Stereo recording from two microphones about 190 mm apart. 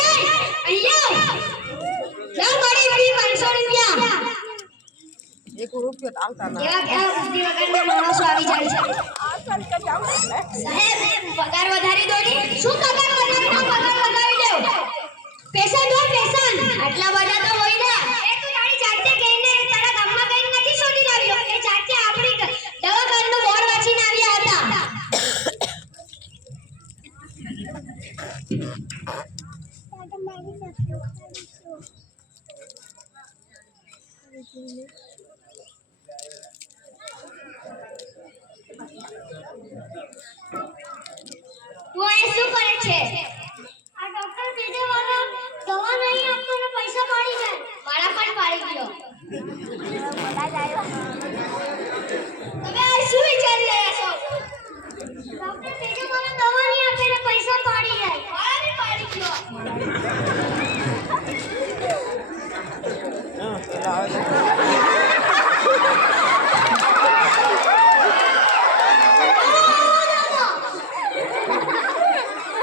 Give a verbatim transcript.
અહીંયા ક્યાં મારી ફી પાંચસો રૂપિયા એક રૂપિયો આવતા ના કેવા કેવા બુદ્ધિ વગરના માણસો આવી જાય છે આ ચાલ કે જાવ સાહેબ પગાર વધારી દો ને શું પગાર વધારી દો પગાર વધારી દો પૈસા દો પૈસા આટલા બધા તો હોય ના એ તું તારી જાતે કહીને તારા ગામમાં કઈ નથી છોડી લાવ્યો એ જાતે આપણી દવાખાનાનો બોર્ડ વાંચીને આવ્યા હતા તું એ શું કરે છે આ ડોક્ટર કીધે વાળા દવા નહીં આપતો ને પૈસા પાડી જાય મારા પણ પાડી ગયો બોલા જાય તમે આ શું વિચારી રહ્યા છો ડોક્ટર કીધે વાળા દવા નહીં આપે ને પૈસા પાડી જાય મારા પણ પાડી ગયો હા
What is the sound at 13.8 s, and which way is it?
Chatter, centre (ahead or behind).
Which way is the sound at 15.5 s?
5° left (ahead or behind).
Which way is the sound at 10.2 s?
10° left (ahead or behind).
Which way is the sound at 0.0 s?
Centre (ahead or behind).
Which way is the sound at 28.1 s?
20° right (ahead or behind).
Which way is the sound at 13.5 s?
15° right (ahead or behind).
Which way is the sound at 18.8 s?
5° left (ahead or behind).